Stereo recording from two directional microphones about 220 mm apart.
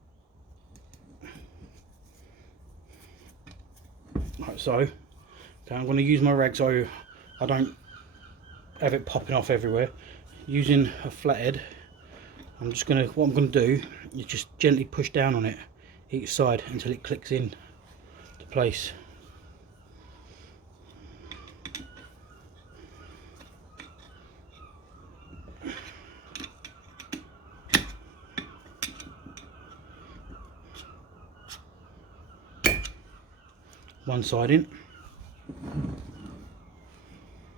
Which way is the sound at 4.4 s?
40° right (ahead or behind).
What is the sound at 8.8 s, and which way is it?
Speech, 45° right (ahead or behind).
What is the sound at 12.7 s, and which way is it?
Speech, 40° right (ahead or behind).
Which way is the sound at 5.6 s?
40° right (ahead or behind).